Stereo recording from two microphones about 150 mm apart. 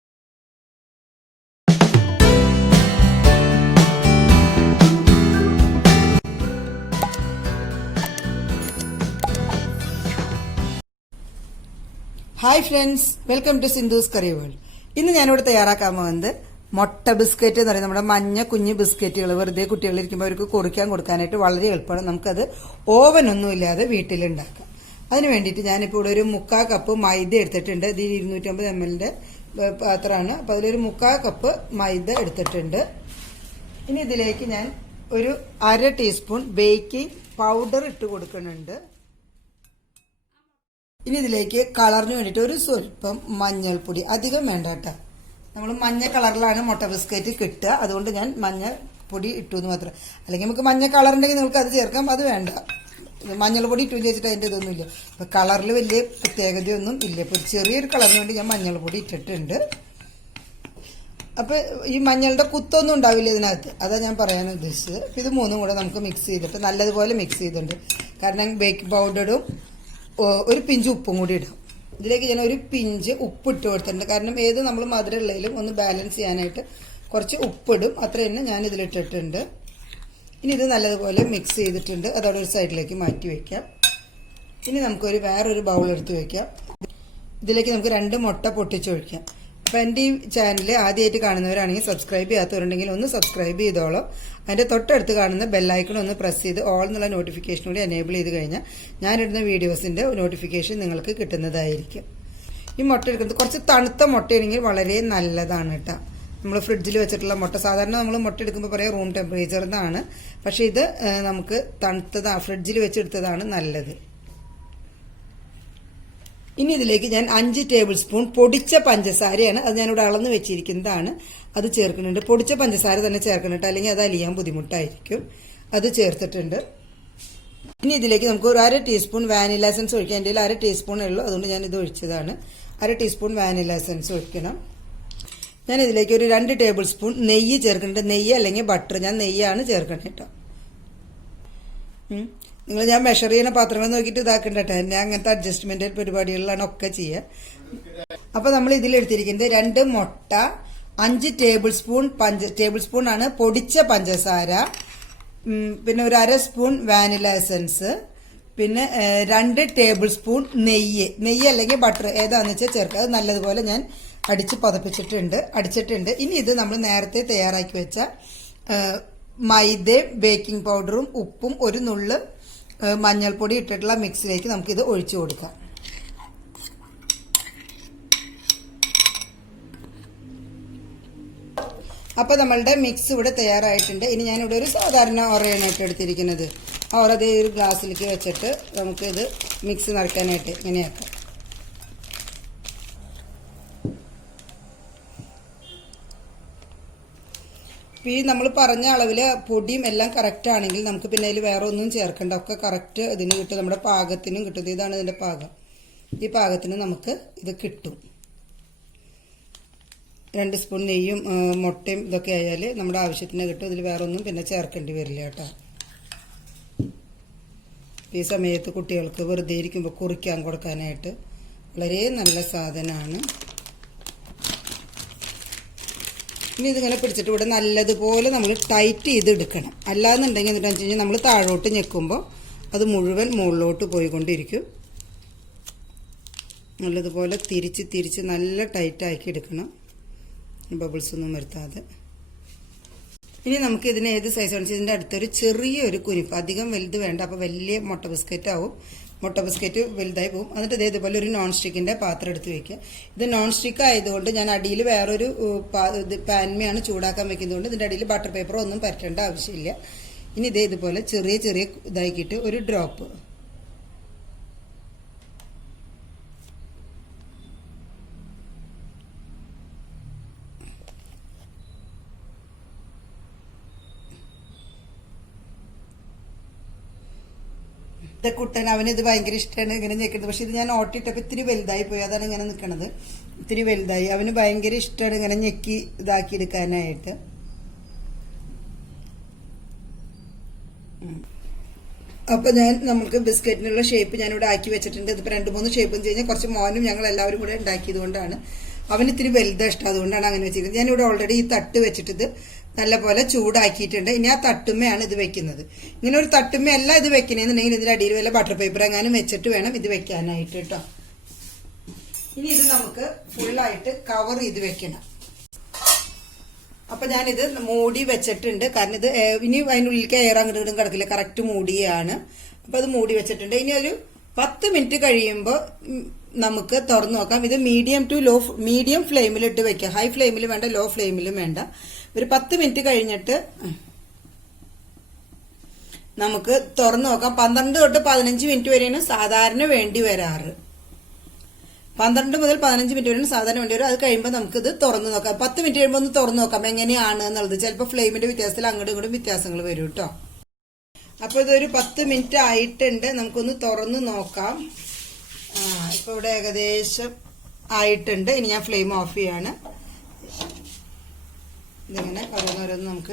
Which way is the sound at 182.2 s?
70° left (ahead or behind).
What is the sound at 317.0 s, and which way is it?
A woman's voice, 40° left (ahead or behind).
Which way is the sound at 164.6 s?
50° left (ahead or behind).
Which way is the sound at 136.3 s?
45° left (ahead or behind).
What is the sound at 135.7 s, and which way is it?
A woman's voice, 50° left (ahead or behind).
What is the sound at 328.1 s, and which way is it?
A woman's voice, 30° left (ahead or behind).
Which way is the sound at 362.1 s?
90° left.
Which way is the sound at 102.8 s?
50° left (ahead or behind).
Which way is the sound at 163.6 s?
15° left (ahead or behind).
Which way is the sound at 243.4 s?
65° left (ahead or behind).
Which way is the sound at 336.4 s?
45° left (ahead or behind).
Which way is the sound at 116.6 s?
55° left (ahead or behind).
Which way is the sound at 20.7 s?
35° left (ahead or behind).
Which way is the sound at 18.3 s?
35° left (ahead or behind).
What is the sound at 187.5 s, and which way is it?
Speech, 65° left (ahead or behind).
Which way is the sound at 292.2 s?
90° left.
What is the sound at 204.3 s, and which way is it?
Speech, 70° left (ahead or behind).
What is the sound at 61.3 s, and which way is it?
A woman's voice, 45° left (ahead or behind).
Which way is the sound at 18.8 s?
10° left (ahead or behind).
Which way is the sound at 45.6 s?
60° left (ahead or behind).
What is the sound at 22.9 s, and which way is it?
Speech, 55° left (ahead or behind).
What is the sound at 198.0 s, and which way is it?
Speech, 65° left (ahead or behind).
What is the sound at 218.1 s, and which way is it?
Speech, 65° left (ahead or behind).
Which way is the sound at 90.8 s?
60° left (ahead or behind).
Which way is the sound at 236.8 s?
60° left (ahead or behind).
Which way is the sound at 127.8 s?
45° left (ahead or behind).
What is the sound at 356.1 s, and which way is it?
A woman's voice, 60° left (ahead or behind).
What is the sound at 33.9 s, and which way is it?
Speech, 65° left (ahead or behind).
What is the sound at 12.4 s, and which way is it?
A woman's voice, 55° left (ahead or behind).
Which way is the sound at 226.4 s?
85° left.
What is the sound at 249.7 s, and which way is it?
A man's voice, 65° left (ahead or behind).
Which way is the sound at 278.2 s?
70° left (ahead or behind).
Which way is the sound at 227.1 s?
70° left (ahead or behind).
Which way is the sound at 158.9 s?
45° left (ahead or behind).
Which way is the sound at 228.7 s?
60° left (ahead or behind).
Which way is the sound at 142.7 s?
50° left (ahead or behind).